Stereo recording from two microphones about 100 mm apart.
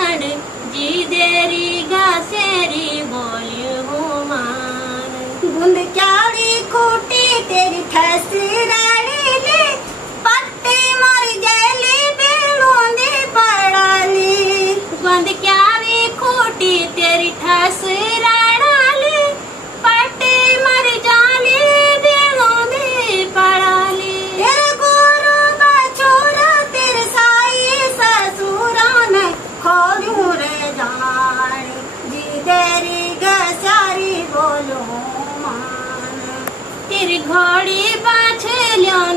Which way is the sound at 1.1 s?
Centre (ahead or behind).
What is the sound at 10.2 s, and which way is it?
Child singing, 20° left (ahead or behind).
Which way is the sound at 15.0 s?
5° left (ahead or behind).